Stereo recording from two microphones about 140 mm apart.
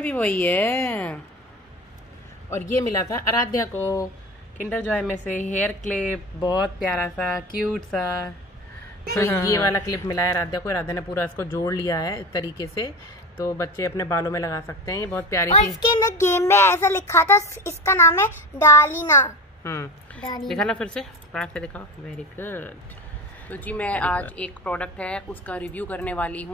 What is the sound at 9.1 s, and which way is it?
A woman's voice, 20° left (ahead or behind).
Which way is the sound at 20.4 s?
5° left (ahead or behind).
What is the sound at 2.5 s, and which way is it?
A woman's voice, 20° left (ahead or behind).